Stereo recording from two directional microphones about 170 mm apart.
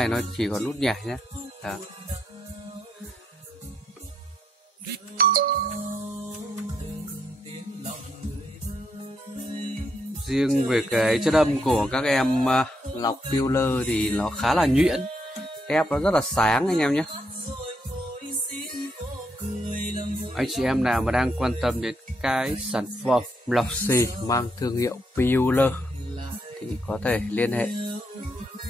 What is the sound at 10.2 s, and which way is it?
Speech, centre (ahead or behind).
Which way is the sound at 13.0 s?
15° left (ahead or behind).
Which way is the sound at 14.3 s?
Centre (ahead or behind).